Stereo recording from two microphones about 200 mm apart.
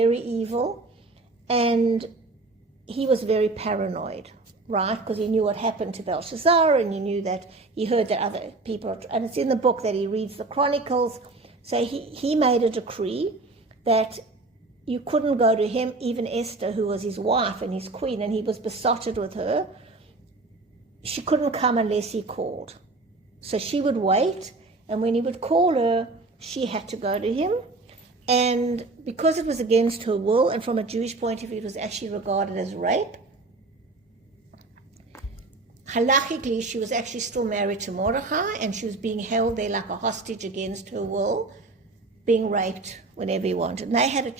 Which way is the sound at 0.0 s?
30° right (ahead or behind).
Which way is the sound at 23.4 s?
30° right (ahead or behind).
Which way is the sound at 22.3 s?
30° right (ahead or behind).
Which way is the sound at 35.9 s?
40° right (ahead or behind).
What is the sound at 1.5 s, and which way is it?
A woman's voice, 30° right (ahead or behind).